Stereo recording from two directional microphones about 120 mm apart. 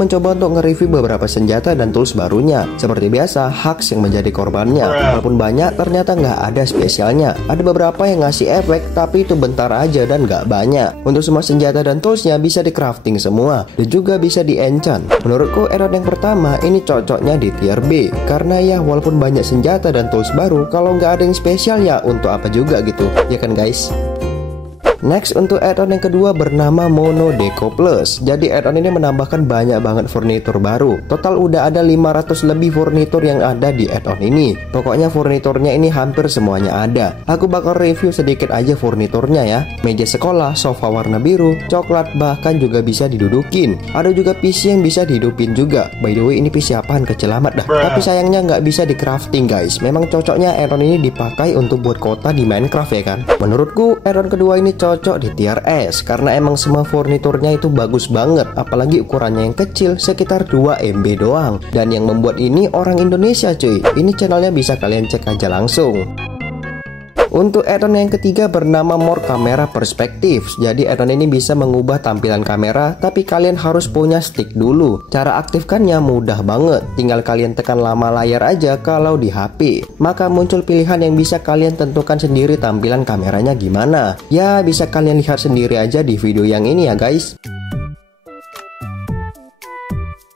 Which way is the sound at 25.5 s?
30° left (ahead or behind).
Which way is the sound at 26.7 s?
15° left (ahead or behind).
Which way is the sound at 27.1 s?
Centre (ahead or behind).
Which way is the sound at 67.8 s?
30° left (ahead or behind).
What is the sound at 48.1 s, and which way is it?
Speech, 40° left (ahead or behind).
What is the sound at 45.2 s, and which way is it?
Speech, 40° left (ahead or behind).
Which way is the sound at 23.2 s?
35° left (ahead or behind).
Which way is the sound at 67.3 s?
25° left (ahead or behind).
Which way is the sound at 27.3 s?
35° left (ahead or behind).